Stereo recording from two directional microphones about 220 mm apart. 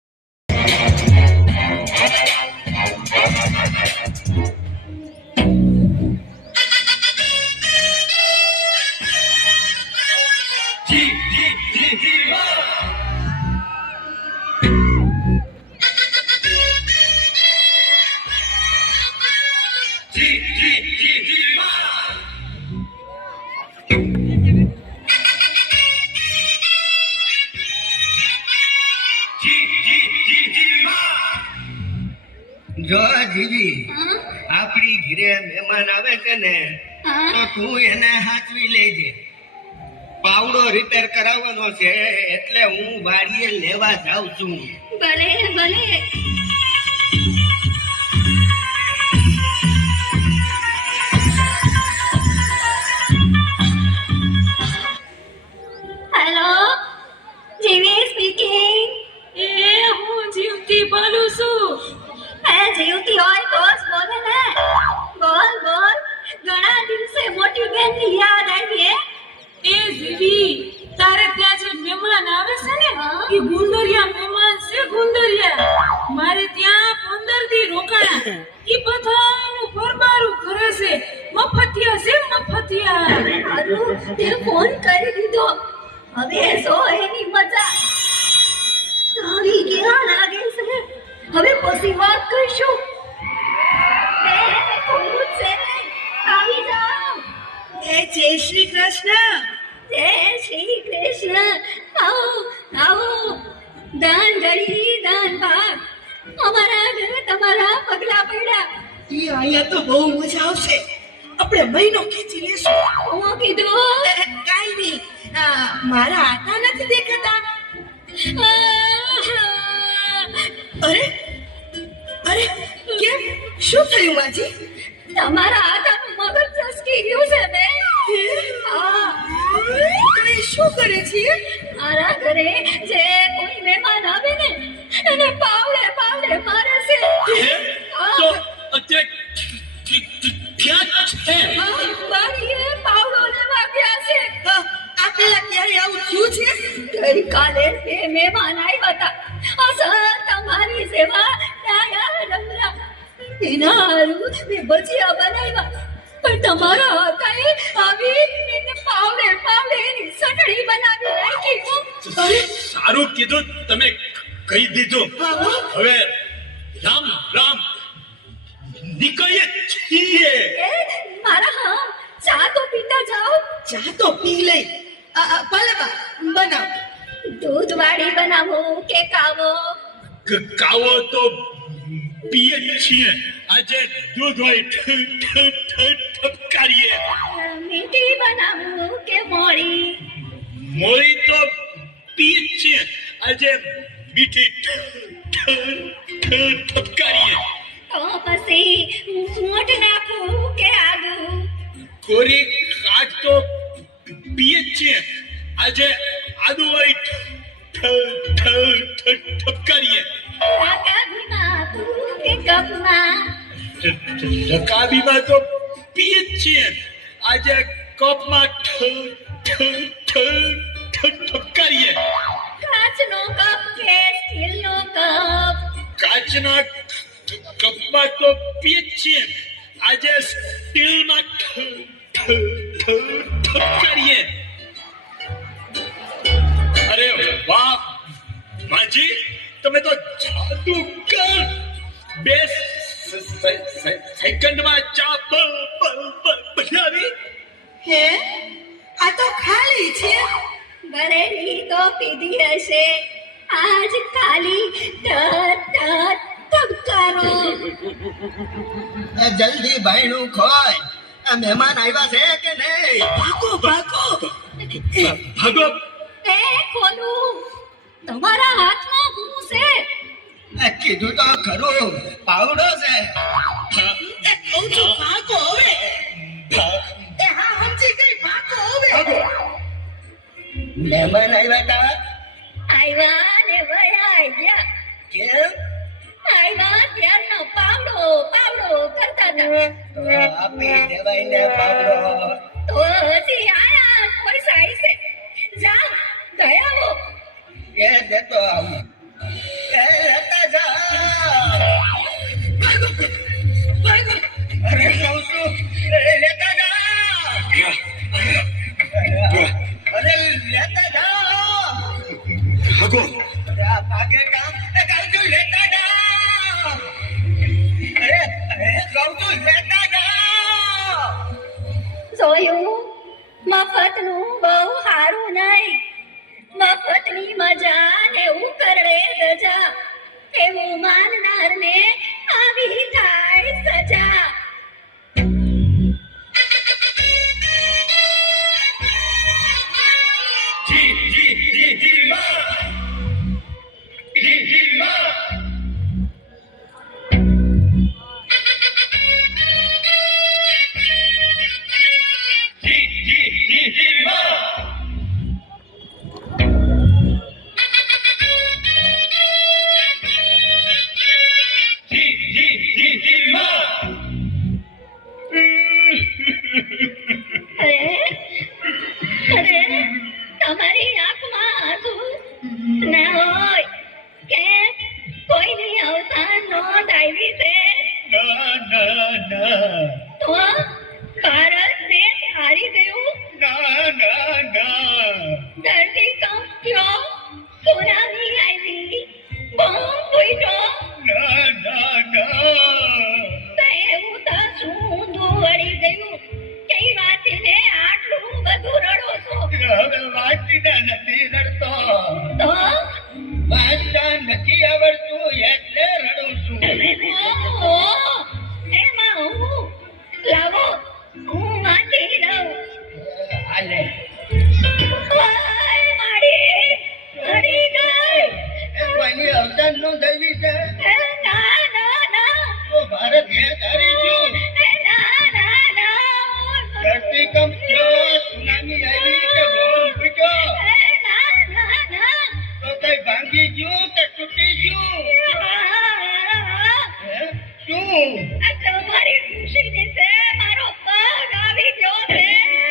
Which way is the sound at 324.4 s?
25° left (ahead or behind).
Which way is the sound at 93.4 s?
40° left (ahead or behind).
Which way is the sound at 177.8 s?
20° left (ahead or behind).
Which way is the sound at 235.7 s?
30° left (ahead or behind).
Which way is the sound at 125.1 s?
20° left (ahead or behind).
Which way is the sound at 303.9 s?
25° left (ahead or behind).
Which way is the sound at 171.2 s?
20° left (ahead or behind).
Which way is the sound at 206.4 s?
30° left (ahead or behind).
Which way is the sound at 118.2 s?
20° left (ahead or behind).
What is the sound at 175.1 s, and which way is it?
A man's voice, 20° left (ahead or behind).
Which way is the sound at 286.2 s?
30° left (ahead or behind).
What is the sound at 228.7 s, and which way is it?
Speech, 30° left (ahead or behind).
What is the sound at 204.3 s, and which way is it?
A man's voice, 30° left (ahead or behind).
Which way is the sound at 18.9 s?
50° left (ahead or behind).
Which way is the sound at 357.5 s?
25° left (ahead or behind).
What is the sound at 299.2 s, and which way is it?
Music, 30° left (ahead or behind).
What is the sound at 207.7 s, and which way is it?
Music, 30° left (ahead or behind).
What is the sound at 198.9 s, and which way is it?
A woman's voice, 30° left (ahead or behind).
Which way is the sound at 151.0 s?
20° left (ahead or behind).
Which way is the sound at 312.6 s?
20° left (ahead or behind).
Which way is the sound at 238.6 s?
30° left (ahead or behind).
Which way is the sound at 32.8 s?
45° left (ahead or behind).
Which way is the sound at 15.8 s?
45° left (ahead or behind).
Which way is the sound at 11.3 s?
45° left (ahead or behind).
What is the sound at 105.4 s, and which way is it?
A man's voice, 20° left (ahead or behind).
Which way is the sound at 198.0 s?
30° left (ahead or behind).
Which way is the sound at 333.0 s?
30° left (ahead or behind).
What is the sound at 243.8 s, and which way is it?
Speech, 30° left (ahead or behind).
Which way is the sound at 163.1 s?
20° left (ahead or behind).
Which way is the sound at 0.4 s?
45° left (ahead or behind).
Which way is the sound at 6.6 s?
35° left (ahead or behind).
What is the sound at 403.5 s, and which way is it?
Music, 25° left (ahead or behind).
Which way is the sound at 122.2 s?
20° left (ahead or behind).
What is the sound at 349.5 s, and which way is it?
Music, 25° left (ahead or behind).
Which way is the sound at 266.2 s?
15° left (ahead or behind).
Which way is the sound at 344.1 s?
30° left (ahead or behind).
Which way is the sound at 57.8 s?
5° right (ahead or behind).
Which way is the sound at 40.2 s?
35° left (ahead or behind).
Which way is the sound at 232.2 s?
30° left (ahead or behind).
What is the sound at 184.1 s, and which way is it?
A man's voice, 30° left (ahead or behind).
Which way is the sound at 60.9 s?
30° right (ahead or behind).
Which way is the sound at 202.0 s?
30° left (ahead or behind).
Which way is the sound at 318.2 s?
35° left (ahead or behind).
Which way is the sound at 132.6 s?
20° left (ahead or behind).